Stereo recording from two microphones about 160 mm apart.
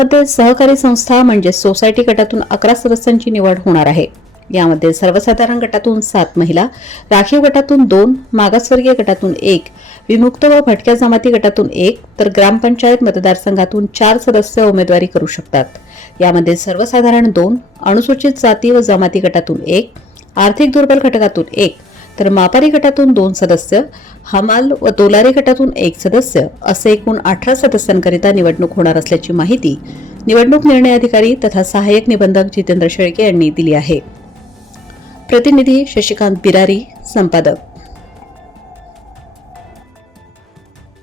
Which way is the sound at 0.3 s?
45° left (ahead or behind).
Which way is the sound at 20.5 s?
50° left (ahead or behind).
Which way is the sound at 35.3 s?
60° left (ahead or behind).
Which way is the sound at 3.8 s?
50° left (ahead or behind).